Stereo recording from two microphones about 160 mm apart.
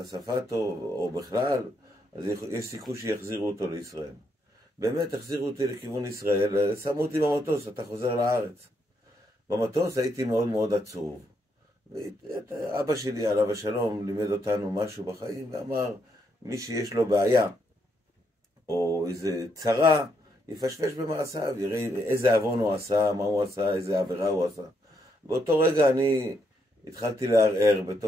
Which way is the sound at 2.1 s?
20° right (ahead or behind).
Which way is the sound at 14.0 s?
20° right (ahead or behind).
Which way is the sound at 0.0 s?
20° right (ahead or behind).